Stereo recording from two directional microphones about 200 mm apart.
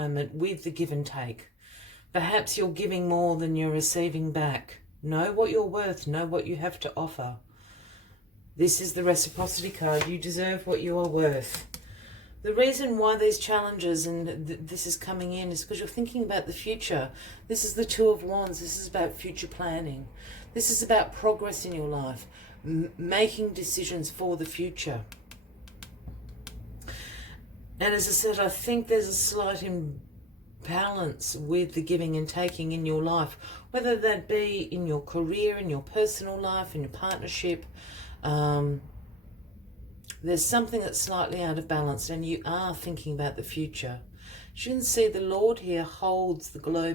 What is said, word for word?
moment with the give and take. Perhaps you're giving more than you're receiving back. Know what you're worth. Know what you have to offer. This is the reciprocity card. You deserve what you are worth. The reason why these challenges and th this is coming in is because you're thinking about the future. This is the Two of Wands. This is about future planning. This is about progress in your life. M making decisions for the future. And as I said, I think there's a slight imbalance with the giving and taking in your life, whether that be in your career, in your personal life, in your partnership. Um, there's something that's slightly out of balance, and you are thinking about the future. You can see the Lord here holds the globe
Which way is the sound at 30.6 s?
35° right (ahead or behind).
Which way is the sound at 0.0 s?
30° right (ahead or behind).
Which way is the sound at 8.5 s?
30° right (ahead or behind).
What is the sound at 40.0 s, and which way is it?
Speech, 35° right (ahead or behind).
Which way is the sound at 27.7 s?
30° right (ahead or behind).